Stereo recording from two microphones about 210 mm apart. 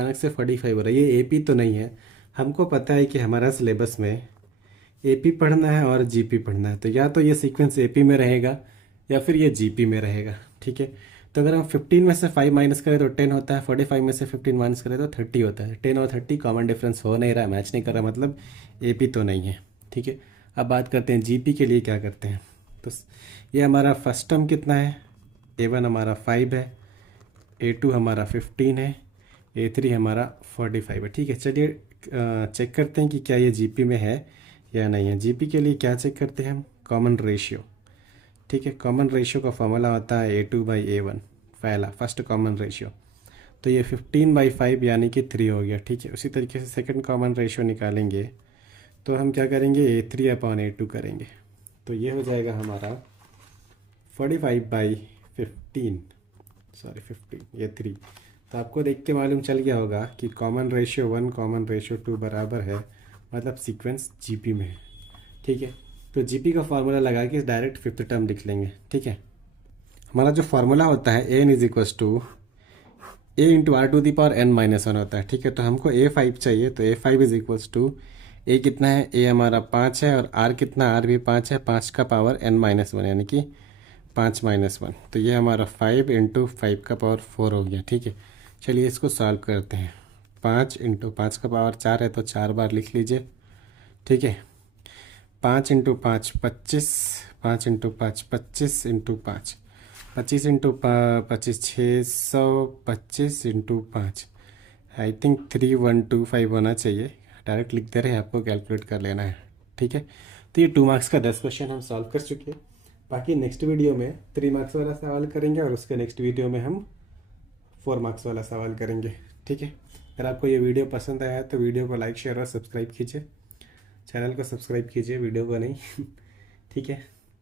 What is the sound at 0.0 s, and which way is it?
Speech, 60° right (ahead or behind).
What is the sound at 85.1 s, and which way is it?
Speech, 55° right (ahead or behind).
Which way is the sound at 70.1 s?
60° right (ahead or behind).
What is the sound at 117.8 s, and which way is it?
Speech, 35° right (ahead or behind).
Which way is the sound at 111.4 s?
25° right (ahead or behind).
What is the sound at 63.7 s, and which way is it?
Speech, 40° right (ahead or behind).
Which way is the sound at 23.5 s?
55° right (ahead or behind).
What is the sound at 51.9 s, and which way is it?
Speech, 30° right (ahead or behind).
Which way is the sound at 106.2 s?
55° right (ahead or behind).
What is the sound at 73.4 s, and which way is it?
Speech, 60° right (ahead or behind).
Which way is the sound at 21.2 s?
45° right (ahead or behind).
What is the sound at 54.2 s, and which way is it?
Speech, 40° right (ahead or behind).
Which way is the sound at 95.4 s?
55° right (ahead or behind).